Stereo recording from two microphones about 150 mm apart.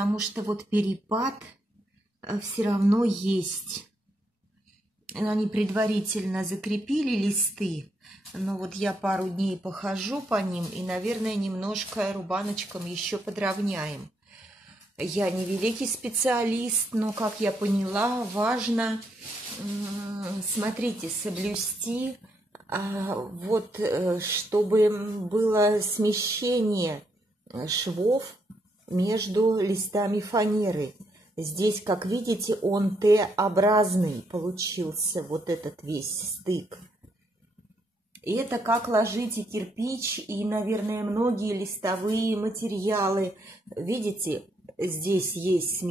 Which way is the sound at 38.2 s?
15° right (ahead or behind).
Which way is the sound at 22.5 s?
15° right (ahead or behind).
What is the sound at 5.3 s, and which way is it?
Speech, 10° right (ahead or behind).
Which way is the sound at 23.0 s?
20° right (ahead or behind).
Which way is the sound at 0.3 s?
10° right (ahead or behind).